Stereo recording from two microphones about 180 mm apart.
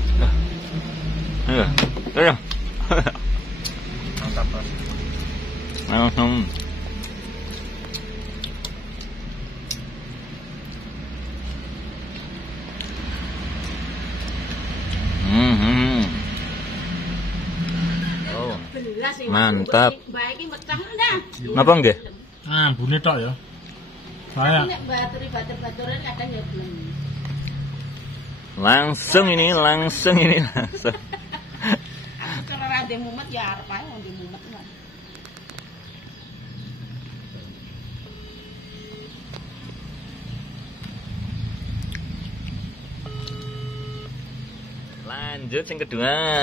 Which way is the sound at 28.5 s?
15° left (ahead or behind).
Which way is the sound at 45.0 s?
10° left (ahead or behind).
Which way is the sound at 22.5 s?
30° left (ahead or behind).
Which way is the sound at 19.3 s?
20° left (ahead or behind).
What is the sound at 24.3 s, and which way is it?
A man's voice, 35° left (ahead or behind).